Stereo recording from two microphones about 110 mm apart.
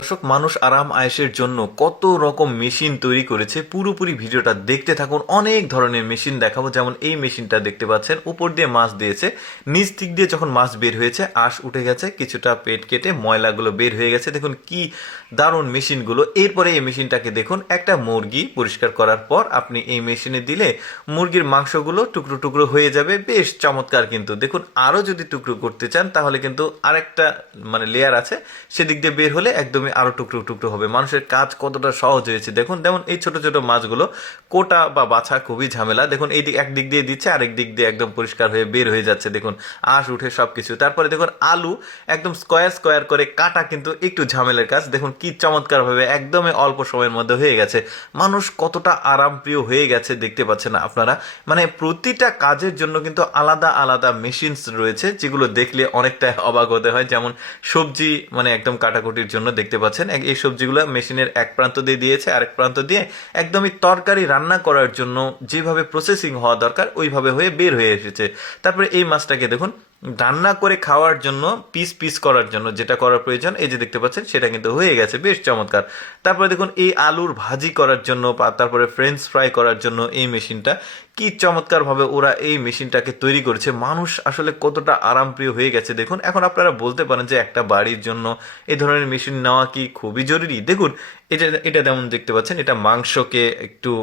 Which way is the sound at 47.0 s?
25° left (ahead or behind).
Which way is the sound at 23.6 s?
20° left (ahead or behind).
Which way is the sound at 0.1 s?
45° left (ahead or behind).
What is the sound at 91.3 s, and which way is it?
Speech, 45° left (ahead or behind).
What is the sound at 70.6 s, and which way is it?
Speech, 30° left (ahead or behind).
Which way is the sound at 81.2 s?
25° left (ahead or behind).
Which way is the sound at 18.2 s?
40° left (ahead or behind).